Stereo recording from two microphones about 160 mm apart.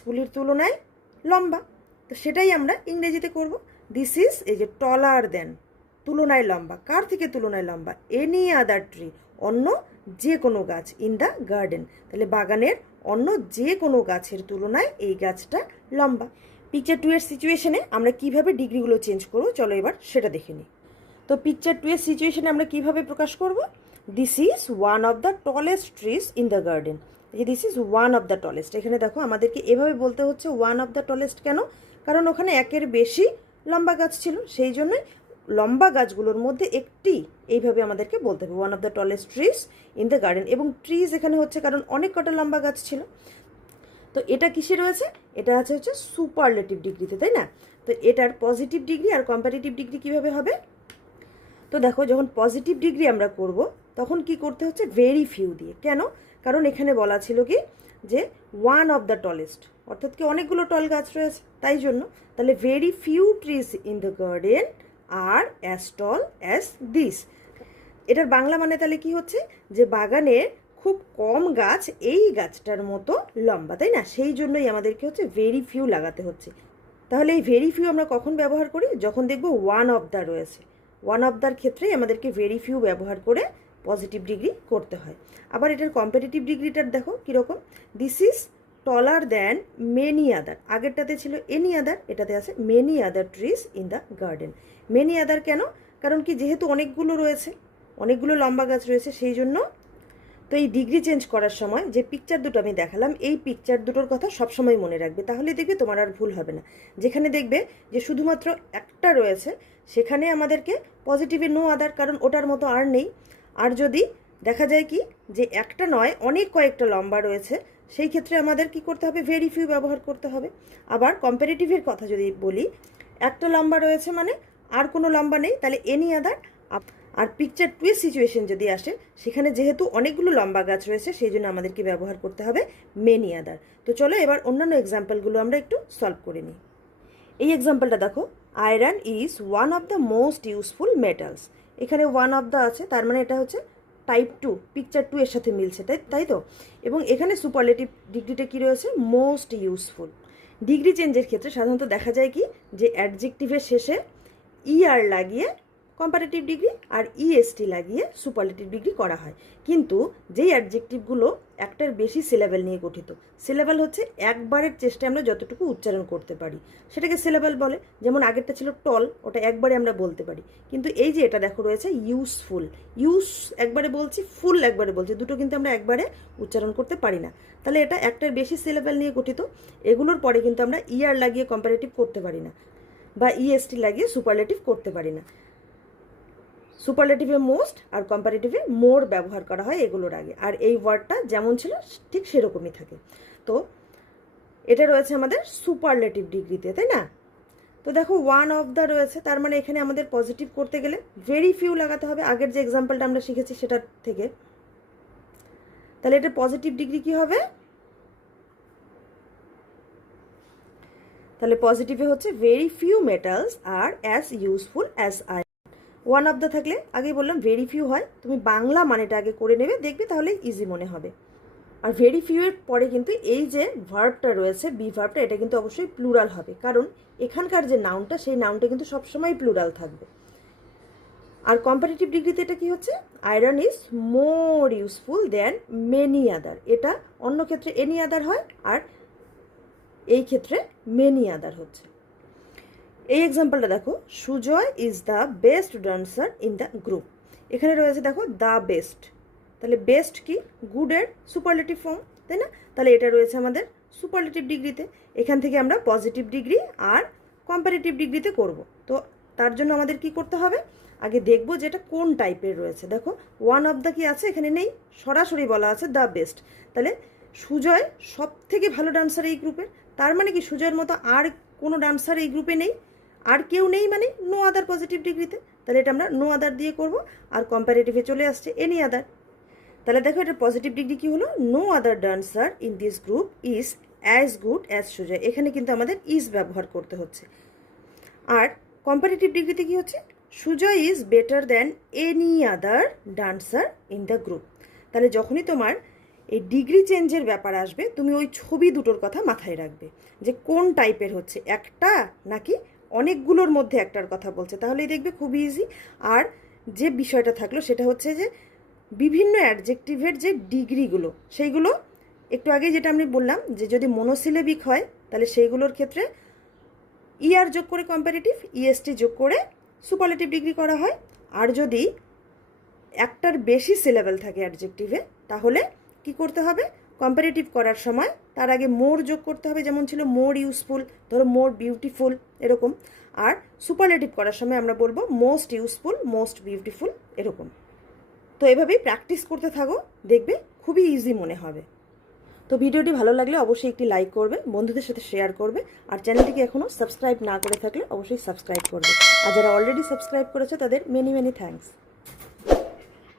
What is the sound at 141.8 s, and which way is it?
A woman's voice, 35° left (ahead or behind).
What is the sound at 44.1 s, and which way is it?
Speech, 35° left (ahead or behind).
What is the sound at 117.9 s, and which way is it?
A woman's voice, 50° left (ahead or behind).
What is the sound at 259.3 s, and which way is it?
A woman's voice, 45° left (ahead or behind).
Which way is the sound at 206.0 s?
40° left (ahead or behind).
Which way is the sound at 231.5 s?
35° left (ahead or behind).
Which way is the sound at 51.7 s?
40° left (ahead or behind).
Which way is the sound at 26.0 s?
35° left (ahead or behind).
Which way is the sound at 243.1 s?
45° left (ahead or behind).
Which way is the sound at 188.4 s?
40° left (ahead or behind).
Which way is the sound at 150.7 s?
45° left (ahead or behind).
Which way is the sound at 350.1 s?
30° left (ahead or behind).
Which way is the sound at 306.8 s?
55° left (ahead or behind).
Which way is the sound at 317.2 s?
50° left (ahead or behind).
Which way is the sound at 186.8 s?
40° left (ahead or behind).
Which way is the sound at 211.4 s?
35° left (ahead or behind).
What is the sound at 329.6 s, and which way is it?
Speech, 50° left (ahead or behind).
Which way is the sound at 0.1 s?
50° left (ahead or behind).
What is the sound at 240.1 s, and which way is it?
A woman's voice, 35° left (ahead or behind).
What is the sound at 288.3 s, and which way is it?
Speech, 55° left (ahead or behind).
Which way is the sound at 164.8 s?
40° left (ahead or behind).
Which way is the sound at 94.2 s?
45° left (ahead or behind).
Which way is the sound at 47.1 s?
35° left (ahead or behind).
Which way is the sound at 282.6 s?
50° left (ahead or behind).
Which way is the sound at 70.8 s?
35° left (ahead or behind).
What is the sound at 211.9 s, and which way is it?
A woman's voice, 35° left (ahead or behind).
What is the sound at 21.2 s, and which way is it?
Speech, 30° left (ahead or behind).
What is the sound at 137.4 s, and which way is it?
A woman's voice, 35° left (ahead or behind).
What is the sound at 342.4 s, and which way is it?
Speech, 30° left (ahead or behind).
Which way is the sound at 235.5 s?
35° left (ahead or behind).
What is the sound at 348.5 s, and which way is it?
Bell, centre (ahead or behind).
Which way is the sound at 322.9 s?
50° left (ahead or behind).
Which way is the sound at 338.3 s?
45° left (ahead or behind).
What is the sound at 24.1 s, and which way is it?
Speech, 35° left (ahead or behind).